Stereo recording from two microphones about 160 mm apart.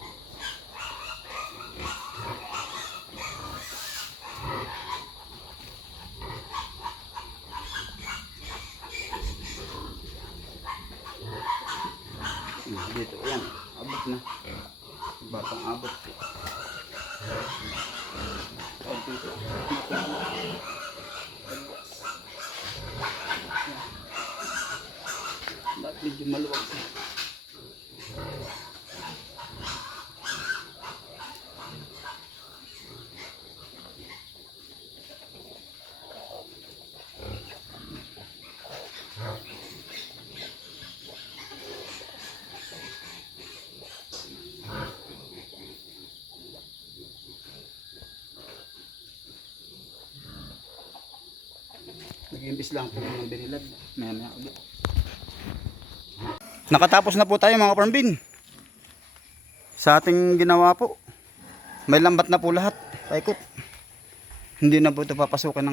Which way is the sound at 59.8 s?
10° right (ahead or behind).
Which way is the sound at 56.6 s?
10° right (ahead or behind).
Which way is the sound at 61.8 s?
20° right (ahead or behind).